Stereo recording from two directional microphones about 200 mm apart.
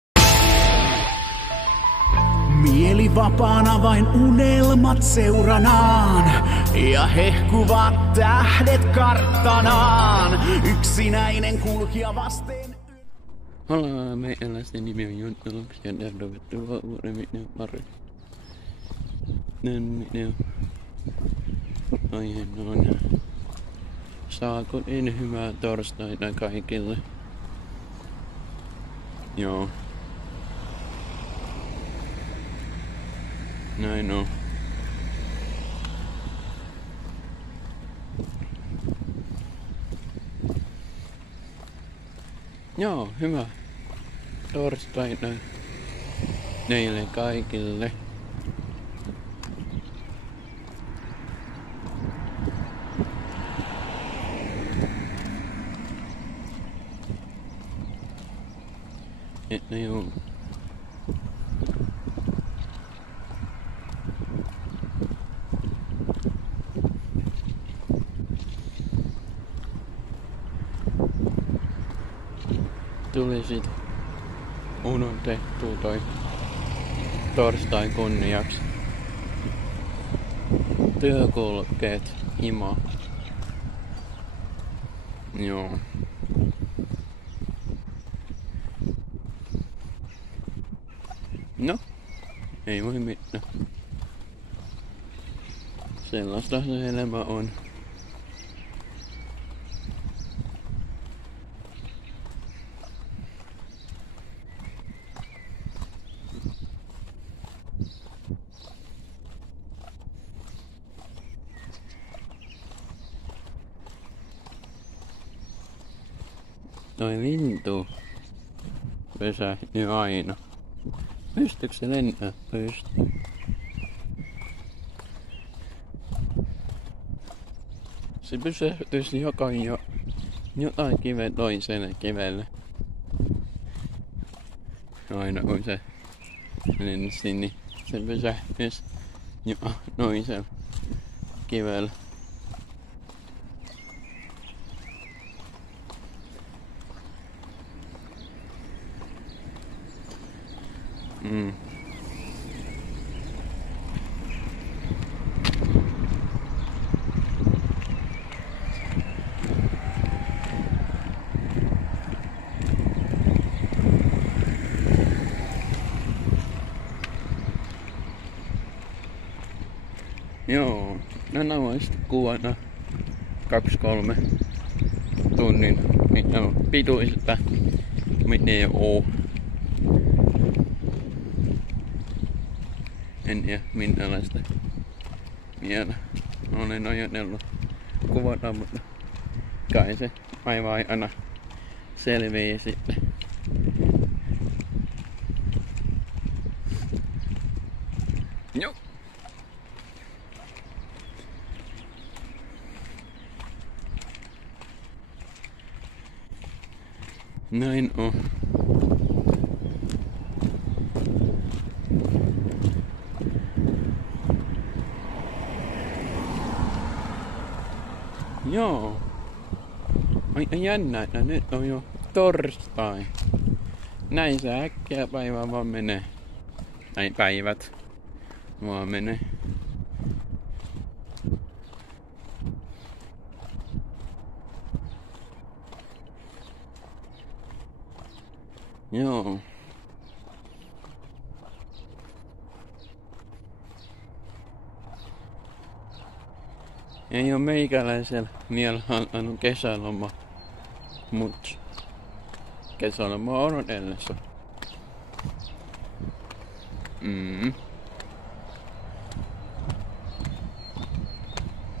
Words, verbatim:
Mieli vapaana vain unelmat seuranaan ja hehkuvat tähdet karttanaan. Yksinäinen kulkija vasten. Hola, meikäläisten nimi on Junttulaksi ja tervetuloa uuden videon pariin. Tämän videon aiheena on saako en hyvää torstaita kaikille. Joo. Näin on. Joo, hyvä torstaina teille kaikille. Että joo. Tuli sit unohdettua toi torstain kunniaksi. Työkulkeet himo. Joo. No, ei voi mitään. Sellaista se elämä on. Toi lintu pysähtyy aina. Pystyykö se lennää? Pystyy. Se pysähtyisi joka jo jotain kiven toiselle kivelle. Aina kun se lennisi, niin se pysähtyisi joka toiselle kivelle. Mm. Joo, nämä voisi kuvata kaksi kolme tunnin pituisesta videoa. En tiedä minkälaista vielä olen ajatellut kuvata, mutta kai se aivan aina selviää sitten. Joo. Näin on. Joo. Aika jännä, että nyt on jo torstai. Näin se äkkiä päivä vaan menee. Tai päivät vaan menee. Joo. Ei oo meikäläisellä vielä antanut kesäloma, mut kesäloma on odotellessa. Mm.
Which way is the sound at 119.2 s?
10° right (ahead or behind).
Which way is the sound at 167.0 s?
Centre (ahead or behind).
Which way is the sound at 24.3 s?
5° right (ahead or behind).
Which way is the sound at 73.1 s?
5° right (ahead or behind).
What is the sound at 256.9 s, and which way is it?
Speech, 5° right (ahead or behind).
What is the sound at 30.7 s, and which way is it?
Vehicle, 35° left (ahead or behind).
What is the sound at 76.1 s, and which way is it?
Vehicle, 30° left (ahead or behind).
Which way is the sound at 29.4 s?
10° right (ahead or behind).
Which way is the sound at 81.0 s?
10° right (ahead or behind).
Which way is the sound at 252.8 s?
10° right (ahead or behind).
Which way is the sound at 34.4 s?
55° left (ahead or behind).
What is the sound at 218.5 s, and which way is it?
Speech, centre (ahead or behind).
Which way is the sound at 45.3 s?
60° left (ahead or behind).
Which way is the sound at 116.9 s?
10° right (ahead or behind).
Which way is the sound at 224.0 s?
5° right (ahead or behind).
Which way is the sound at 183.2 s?
5° right (ahead or behind).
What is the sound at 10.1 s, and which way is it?
Music, 5° left (ahead or behind).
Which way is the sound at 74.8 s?
5° right (ahead or behind).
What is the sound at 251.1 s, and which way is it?
Speech, 5° right (ahead or behind).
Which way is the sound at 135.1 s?
5° right (ahead or behind).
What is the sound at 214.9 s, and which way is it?
Waves, 35° right (ahead or behind).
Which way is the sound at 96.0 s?
10° right (ahead or behind).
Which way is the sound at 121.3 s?
15° right (ahead or behind).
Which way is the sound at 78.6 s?
45° left (ahead or behind).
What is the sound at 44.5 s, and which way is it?
Speech, 5° right (ahead or behind).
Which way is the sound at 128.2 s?
Centre (ahead or behind).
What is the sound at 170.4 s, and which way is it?
Speech, 15° right (ahead or behind).